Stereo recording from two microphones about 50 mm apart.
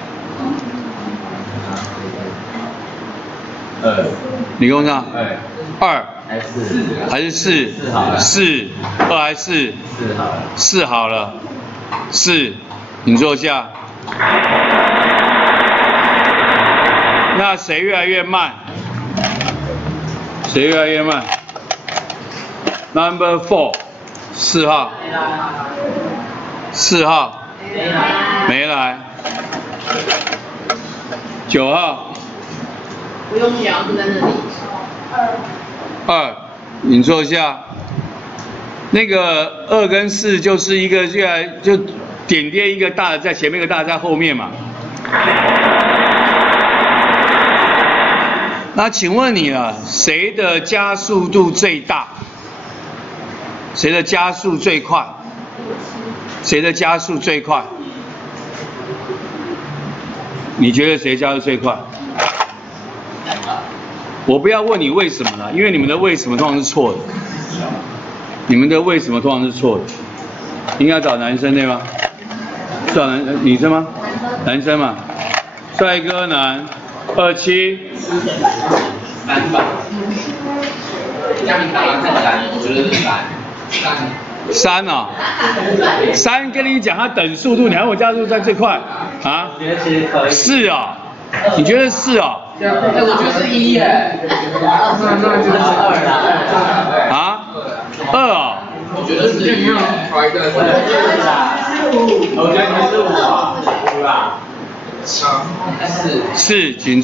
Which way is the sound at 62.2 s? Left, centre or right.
Right.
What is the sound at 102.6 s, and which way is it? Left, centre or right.
A man's voice, centre.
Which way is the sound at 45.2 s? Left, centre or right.
Centre.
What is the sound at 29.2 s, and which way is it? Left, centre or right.
Sewing machine, right.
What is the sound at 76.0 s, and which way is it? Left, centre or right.
Speech, right.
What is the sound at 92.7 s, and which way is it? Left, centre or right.
Speech, centre.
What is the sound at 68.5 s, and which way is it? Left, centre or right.
Speech, right.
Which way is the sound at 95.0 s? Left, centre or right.
Centre.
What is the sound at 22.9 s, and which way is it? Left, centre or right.
Speech, right.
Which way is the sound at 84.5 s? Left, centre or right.
Centre.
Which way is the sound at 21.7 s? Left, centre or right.
Right.